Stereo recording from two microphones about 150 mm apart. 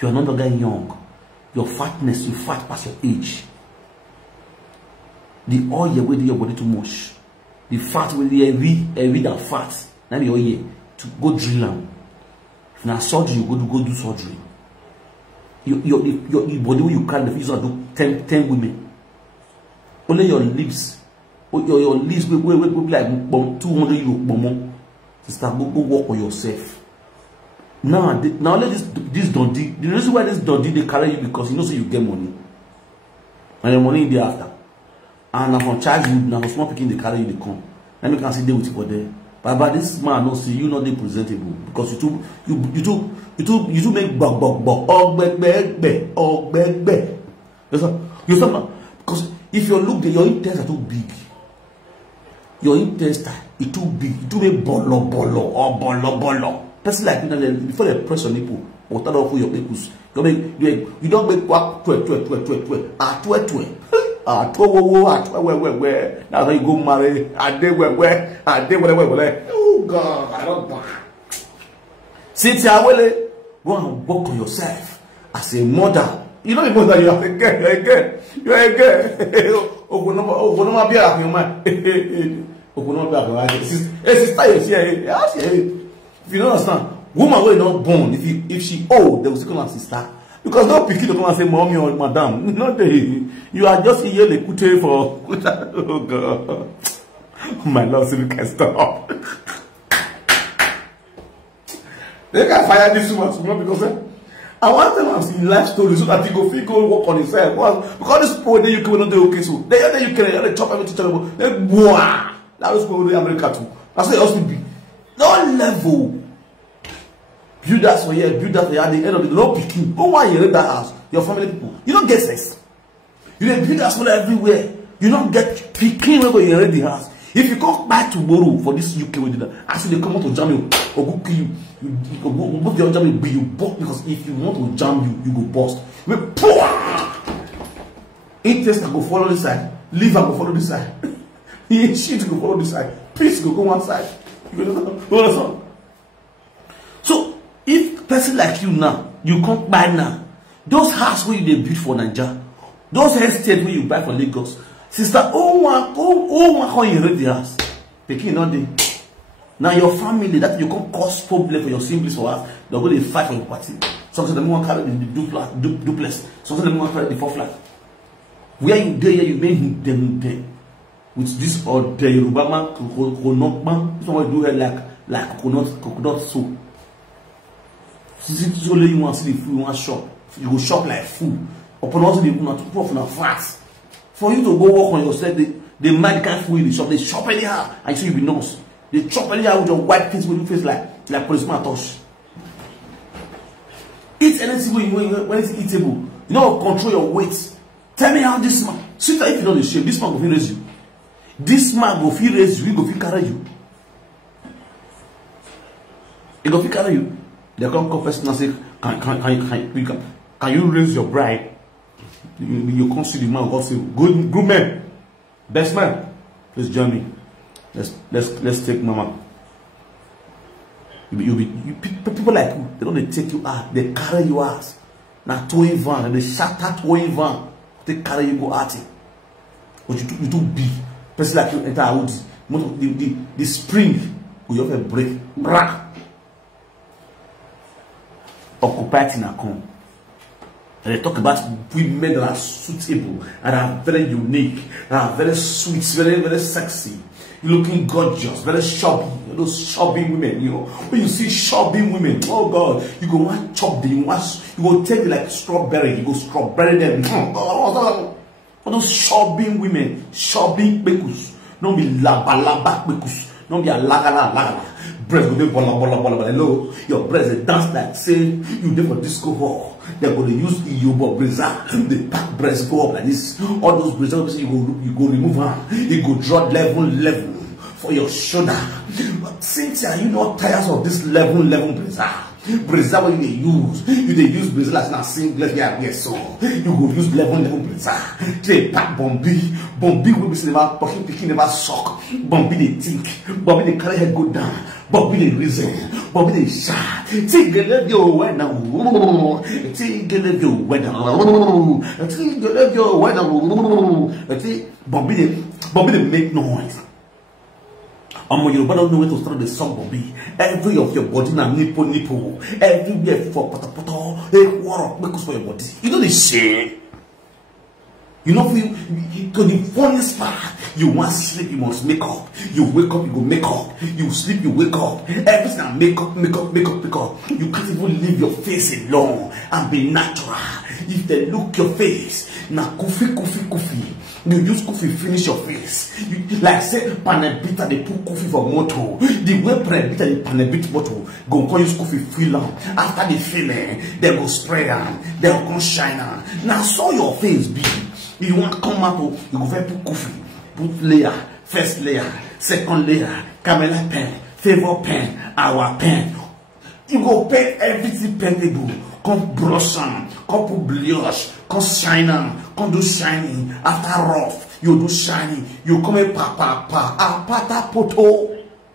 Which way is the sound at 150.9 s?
5° left (ahead or behind).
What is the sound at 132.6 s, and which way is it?
A man's voice, 25° left (ahead or behind).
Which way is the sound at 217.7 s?
10° left (ahead or behind).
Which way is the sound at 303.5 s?
Centre (ahead or behind).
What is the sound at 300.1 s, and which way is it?
A man's voice, 20° left (ahead or behind).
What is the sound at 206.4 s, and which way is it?
A man's voice, 10° left (ahead or behind).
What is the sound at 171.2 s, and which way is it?
A man's voice, 15° left (ahead or behind).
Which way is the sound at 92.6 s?
10° left (ahead or behind).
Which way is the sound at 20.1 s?
15° left (ahead or behind).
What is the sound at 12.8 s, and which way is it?
A man's voice, 15° left (ahead or behind).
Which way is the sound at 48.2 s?
15° left (ahead or behind).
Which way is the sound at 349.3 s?
25° left (ahead or behind).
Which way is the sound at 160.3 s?
10° left (ahead or behind).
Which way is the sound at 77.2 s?
20° left (ahead or behind).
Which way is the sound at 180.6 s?
20° left (ahead or behind).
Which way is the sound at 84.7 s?
20° left (ahead or behind).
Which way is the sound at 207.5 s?
10° left (ahead or behind).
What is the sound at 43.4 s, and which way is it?
Speech, 20° left (ahead or behind).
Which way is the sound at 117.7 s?
25° left (ahead or behind).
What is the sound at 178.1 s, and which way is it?
A man's voice, 10° left (ahead or behind).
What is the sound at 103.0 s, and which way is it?
A man's voice, 20° left (ahead or behind).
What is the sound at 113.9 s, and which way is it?
A man's voice, 25° left (ahead or behind).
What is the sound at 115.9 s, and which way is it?
A man's voice, 25° left (ahead or behind).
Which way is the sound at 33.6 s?
15° left (ahead or behind).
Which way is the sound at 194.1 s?
20° left (ahead or behind).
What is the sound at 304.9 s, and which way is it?
Speech, 20° left (ahead or behind).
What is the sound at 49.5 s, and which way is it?
A man's voice, 25° left (ahead or behind).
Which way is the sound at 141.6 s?
20° left (ahead or behind).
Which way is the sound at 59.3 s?
20° left (ahead or behind).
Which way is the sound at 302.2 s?
10° left (ahead or behind).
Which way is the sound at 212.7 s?
15° left (ahead or behind).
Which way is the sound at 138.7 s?
20° left (ahead or behind).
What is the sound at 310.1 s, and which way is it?
A man's voice, 15° left (ahead or behind).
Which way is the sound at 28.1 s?
15° left (ahead or behind).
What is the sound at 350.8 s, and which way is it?
A man's voice, 15° left (ahead or behind).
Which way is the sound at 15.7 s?
15° left (ahead or behind).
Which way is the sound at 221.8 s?
20° left (ahead or behind).